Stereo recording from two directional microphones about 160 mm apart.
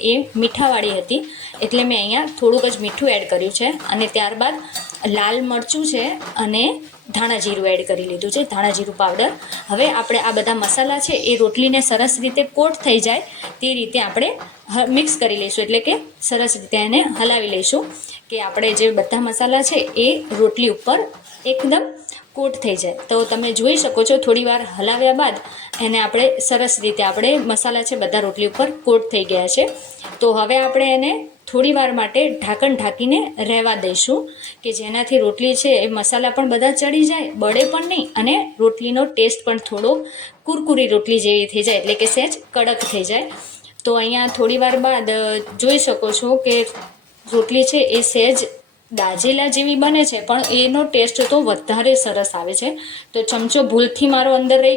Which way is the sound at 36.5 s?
45° left (ahead or behind).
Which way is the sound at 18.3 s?
45° left (ahead or behind).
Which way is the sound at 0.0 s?
45° left (ahead or behind).